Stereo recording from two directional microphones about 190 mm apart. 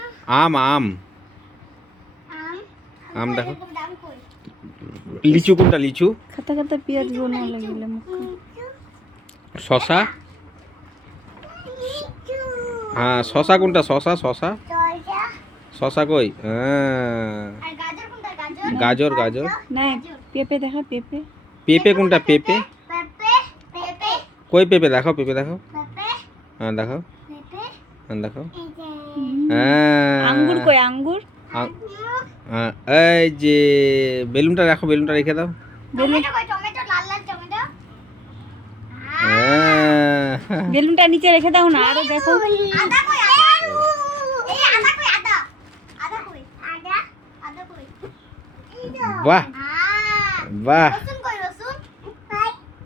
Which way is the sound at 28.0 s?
5° left (ahead or behind).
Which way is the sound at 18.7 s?
5° left (ahead or behind).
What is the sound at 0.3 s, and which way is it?
Speech, 5° left (ahead or behind).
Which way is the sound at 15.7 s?
5° left (ahead or behind).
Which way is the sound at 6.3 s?
20° right (ahead or behind).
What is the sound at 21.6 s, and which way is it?
Speech, 5° left (ahead or behind).